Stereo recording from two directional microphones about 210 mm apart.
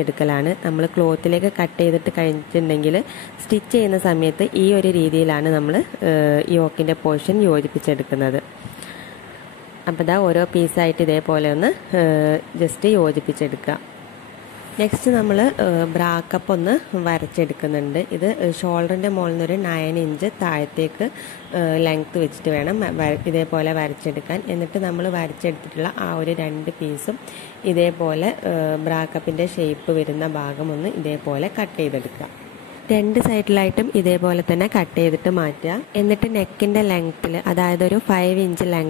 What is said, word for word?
എടുക്കലാണ്. നമ്മൾ ക്ലോത്തിലേക്ക് കട്ട് ചെയ്തിട്ട് കഴിഞ്ഞിട്ടുണ്ടെങ്കിൽ സ്റ്റിച്ച് ചെയ്യുന്ന സമയത്ത് ഈ ഒരു രീതിയിലാണ് നമ്മൾ യോക്കിൻ്റെ പോർഷൻ യോജിപ്പിച്ചെടുക്കുന്നത്. അപ്പോൾ ഇതാ ഓരോ പീസായിട്ട് ഇതേപോലെ ഒന്ന് ജസ്റ്റ് യോജിപ്പിച്ചെടുക്കുക. നെക്സ്റ്റ് നമ്മൾ ബ്രാ കപ്പ് ഒന്ന് വരച്ചെടുക്കുന്നുണ്ട്. ഇത് ഷോൾഡറിൻ്റെ മുകളിൽ നിന്നൊരു നയൻ ഇഞ്ച് താഴത്തേക്ക് ലെങ്ത്ത് വെച്ചിട്ട് വേണം ഇതേപോലെ വരച്ചെടുക്കാൻ. എന്നിട്ട് നമ്മൾ വരച്ചെടുത്തിട്ടുള്ള ആ ഒരു രണ്ട് പീസും ഇതേപോലെ ബ്രാ കപ്പിൻ്റെ ഷേപ്പ് വരുന്ന ഭാഗം ഒന്ന് ഇതേപോലെ കട്ട് ചെയ്തെടുക്കുക. രണ്ട് സൈഡിലായിട്ടും ഇതേപോലെ തന്നെ കട്ട് ചെയ്തിട്ട് മാറ്റുക. എന്നിട്ട് നെക്കിൻ്റെ ലെങ്ത്തിൽ, അതായത് ഒരു ഫൈവ് ഇഞ്ച് ലെങ്ത്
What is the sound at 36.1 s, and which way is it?
Speech, 50° left (ahead or behind).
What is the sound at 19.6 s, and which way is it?
Speech, 40° left (ahead or behind).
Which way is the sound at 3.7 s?
45° left (ahead or behind).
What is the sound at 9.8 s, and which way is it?
A woman's voice, 40° left (ahead or behind).